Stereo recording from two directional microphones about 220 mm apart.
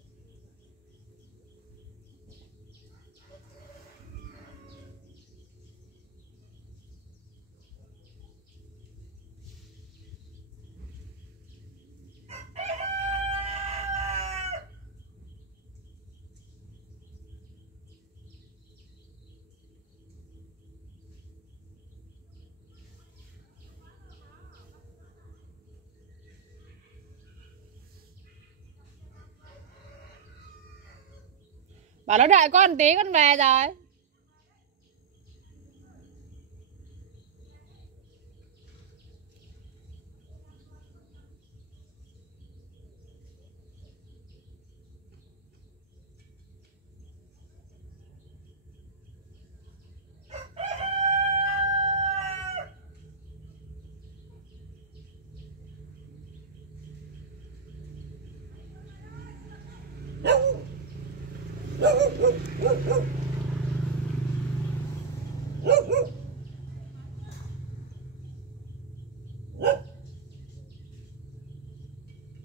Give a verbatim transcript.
Bảo nó đợi con tí con về rồi.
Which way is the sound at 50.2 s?
30° right (ahead or behind).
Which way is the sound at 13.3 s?
30° right (ahead or behind).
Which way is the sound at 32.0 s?
30° right (ahead or behind).